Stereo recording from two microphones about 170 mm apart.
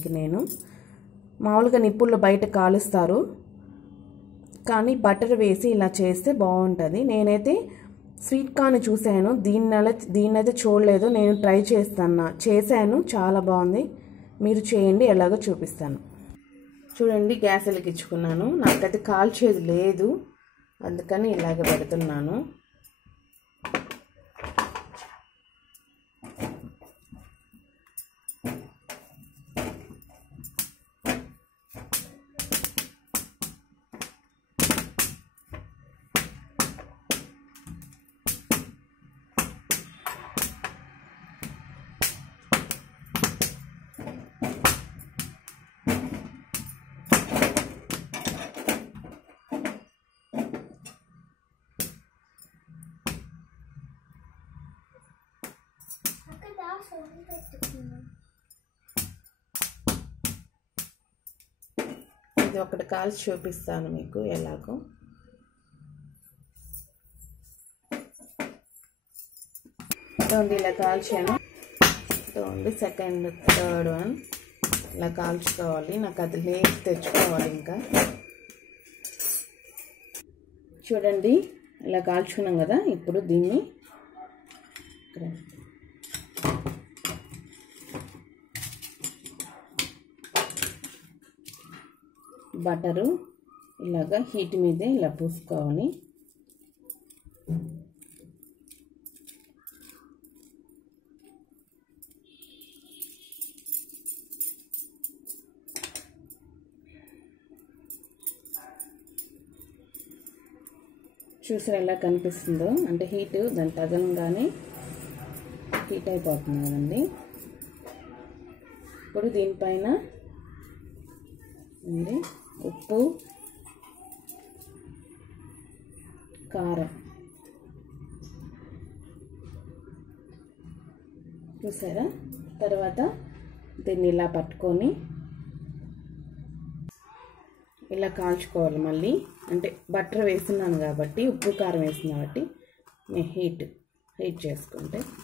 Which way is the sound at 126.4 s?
20° right (ahead or behind).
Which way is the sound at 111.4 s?
15° right (ahead or behind).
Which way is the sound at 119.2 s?
25° right (ahead or behind).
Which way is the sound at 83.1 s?
20° right (ahead or behind).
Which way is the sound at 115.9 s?
20° right (ahead or behind).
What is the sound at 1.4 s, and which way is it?
A woman's voice, 10° left (ahead or behind).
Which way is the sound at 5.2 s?
15° left (ahead or behind).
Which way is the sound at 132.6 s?
25° right (ahead or behind).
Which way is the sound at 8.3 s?
10° left (ahead or behind).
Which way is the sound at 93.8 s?
15° right (ahead or behind).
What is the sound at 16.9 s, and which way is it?
A woman's voice, 15° left (ahead or behind).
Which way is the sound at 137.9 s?
10° right (ahead or behind).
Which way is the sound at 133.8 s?
15° right (ahead or behind).